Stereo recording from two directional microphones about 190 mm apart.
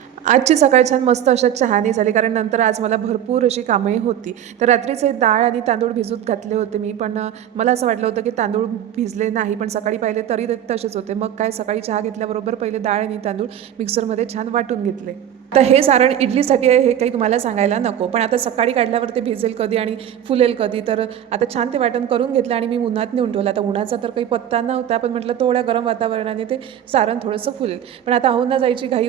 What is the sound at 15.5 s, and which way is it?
A woman's voice, 35° right (ahead or behind).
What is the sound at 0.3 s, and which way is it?
A woman's voice, 35° right (ahead or behind).